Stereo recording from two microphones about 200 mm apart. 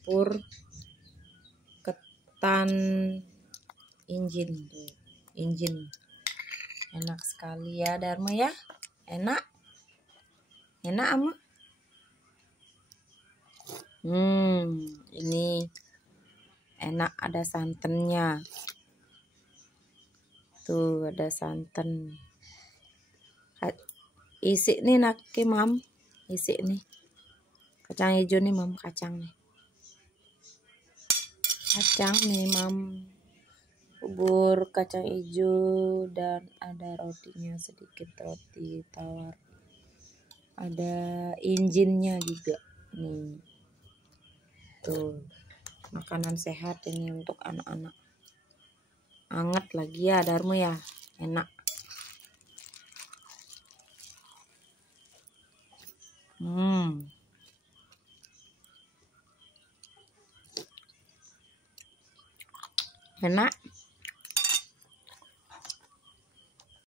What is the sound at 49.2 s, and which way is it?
Speech, 10° left (ahead or behind).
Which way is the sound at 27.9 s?
10° left (ahead or behind).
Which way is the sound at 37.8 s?
40° right (ahead or behind).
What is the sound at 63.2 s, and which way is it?
Speech, 10° left (ahead or behind).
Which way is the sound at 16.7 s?
10° left (ahead or behind).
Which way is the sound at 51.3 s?
15° left (ahead or behind).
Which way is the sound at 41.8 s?
5° right (ahead or behind).